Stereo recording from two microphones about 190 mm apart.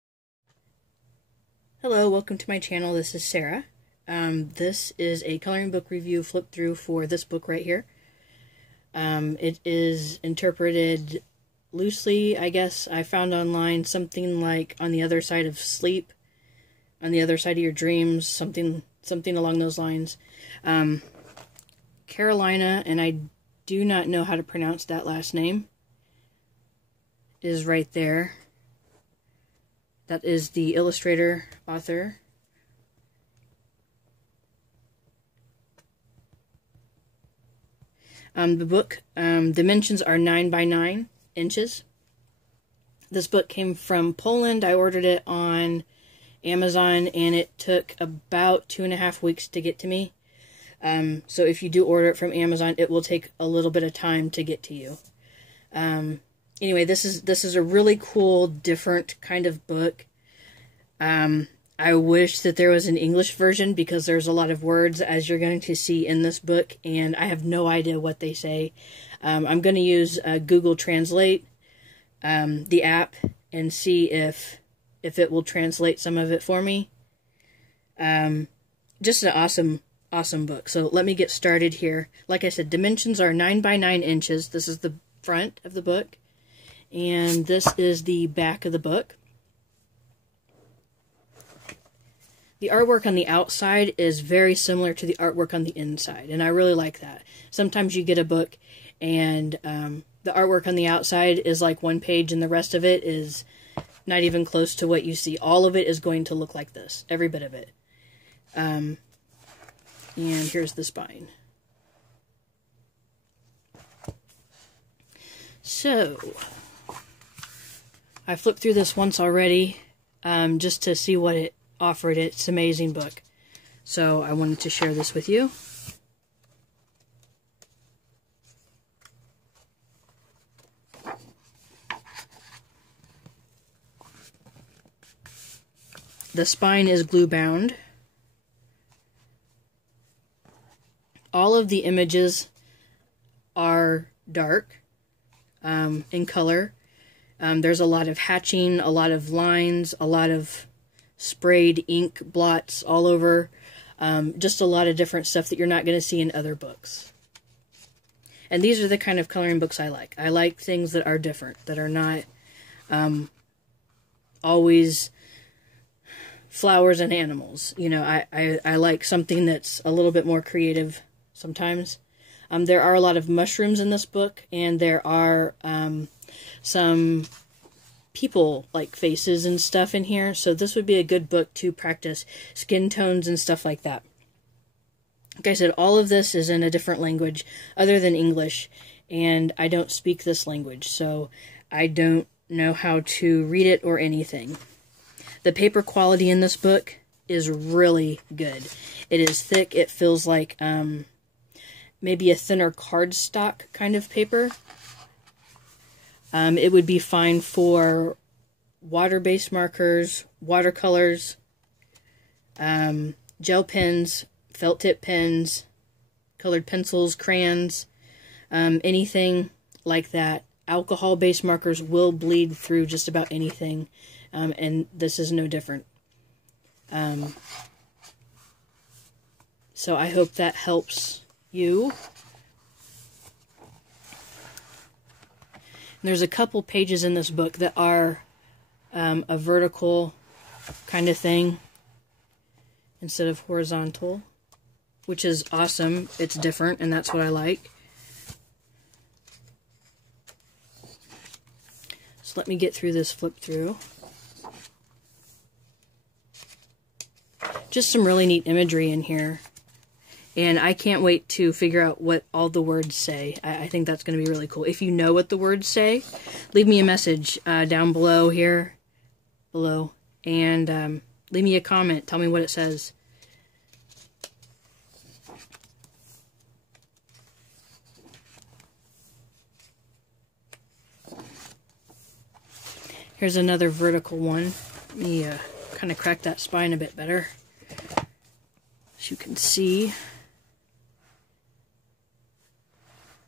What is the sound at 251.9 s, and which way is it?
Speech, 45° left (ahead or behind).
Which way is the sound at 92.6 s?
40° left (ahead or behind).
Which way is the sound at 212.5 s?
45° left (ahead or behind).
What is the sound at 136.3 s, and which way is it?
Speech, 50° left (ahead or behind).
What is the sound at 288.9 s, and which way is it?
Speech, 55° left (ahead or behind).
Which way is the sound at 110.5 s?
45° left (ahead or behind).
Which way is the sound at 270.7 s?
50° left (ahead or behind).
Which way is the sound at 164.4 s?
45° left (ahead or behind).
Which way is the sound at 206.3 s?
40° left (ahead or behind).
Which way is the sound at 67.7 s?
35° left (ahead or behind).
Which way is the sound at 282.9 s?
45° left (ahead or behind).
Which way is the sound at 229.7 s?
35° left (ahead or behind).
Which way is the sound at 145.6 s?
50° left (ahead or behind).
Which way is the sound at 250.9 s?
Centre (ahead or behind).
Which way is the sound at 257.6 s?
40° left (ahead or behind).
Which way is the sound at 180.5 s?
40° left (ahead or behind).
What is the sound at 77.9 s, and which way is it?
Speech, 50° left (ahead or behind).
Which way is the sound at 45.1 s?
40° left (ahead or behind).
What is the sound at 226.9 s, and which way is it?
Speech, 40° left (ahead or behind).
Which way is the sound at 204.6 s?
Centre (ahead or behind).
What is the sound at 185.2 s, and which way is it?
Speech, 45° left (ahead or behind).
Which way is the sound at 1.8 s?
40° left (ahead or behind).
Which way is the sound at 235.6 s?
40° left (ahead or behind).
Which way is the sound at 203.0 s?
35° left (ahead or behind).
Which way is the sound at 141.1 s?
45° left (ahead or behind).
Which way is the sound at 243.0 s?
40° left (ahead or behind).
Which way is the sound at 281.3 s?
Centre (ahead or behind).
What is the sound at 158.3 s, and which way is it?
Speech, 50° left (ahead or behind).